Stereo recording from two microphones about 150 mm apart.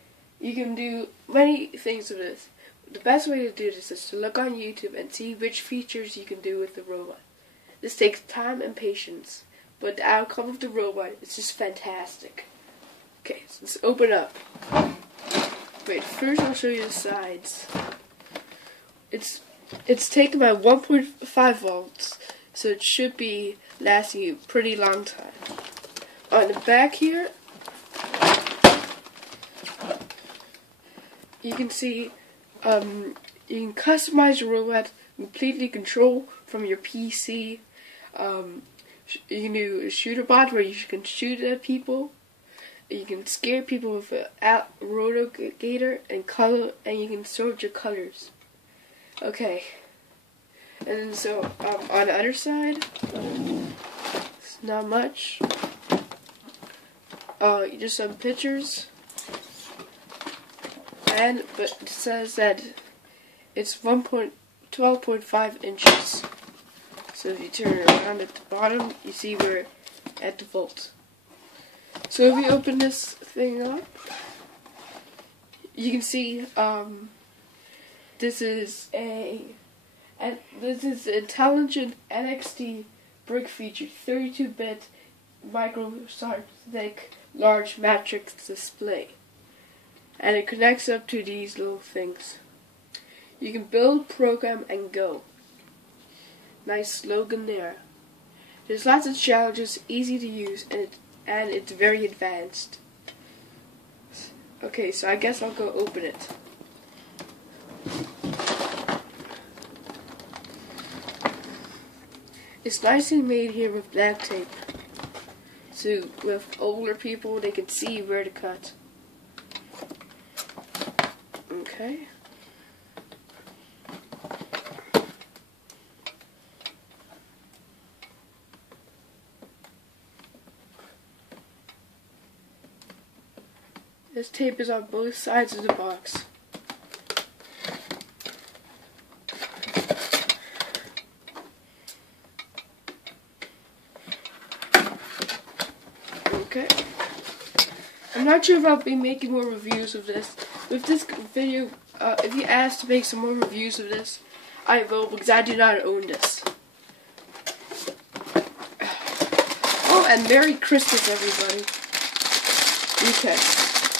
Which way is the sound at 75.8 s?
70° right (ahead or behind).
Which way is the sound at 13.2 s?
75° right (ahead or behind).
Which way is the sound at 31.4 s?
70° right (ahead or behind).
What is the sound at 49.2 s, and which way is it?
Speech, 70° right (ahead or behind).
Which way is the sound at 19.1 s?
60° right (ahead or behind).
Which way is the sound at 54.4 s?
75° right (ahead or behind).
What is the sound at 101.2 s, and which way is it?
Speech, 70° right (ahead or behind).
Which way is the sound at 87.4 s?
60° right (ahead or behind).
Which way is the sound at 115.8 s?
65° right (ahead or behind).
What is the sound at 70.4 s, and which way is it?
A woman's voice, 70° right (ahead or behind).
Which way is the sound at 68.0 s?
65° right (ahead or behind).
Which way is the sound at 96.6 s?
70° right (ahead or behind).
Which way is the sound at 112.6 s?
70° right (ahead or behind).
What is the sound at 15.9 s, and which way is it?
Speech, 70° right (ahead or behind).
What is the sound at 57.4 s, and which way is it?
Speech, 70° right (ahead or behind).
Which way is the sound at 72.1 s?
60° right (ahead or behind).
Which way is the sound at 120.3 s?
10° left (ahead or behind).